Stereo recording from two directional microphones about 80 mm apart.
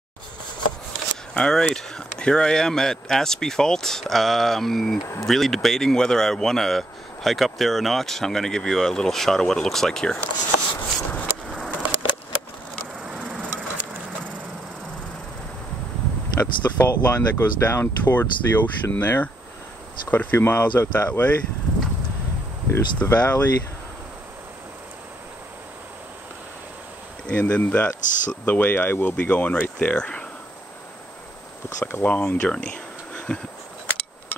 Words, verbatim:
Alright, here I am at Aspy Fault. Um, really debating whether I want to hike up there or not. I'm going to give you a little shot of what it looks like here. That's the fault line that goes down towards the ocean there. It's quite a few miles out that way. Here's the valley. And then that's the way I will be going right there. Looks like a long journey.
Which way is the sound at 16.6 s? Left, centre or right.
Left.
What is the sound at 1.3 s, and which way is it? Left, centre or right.
Speech, centre.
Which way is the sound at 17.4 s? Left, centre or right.
Left.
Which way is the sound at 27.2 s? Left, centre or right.
Centre.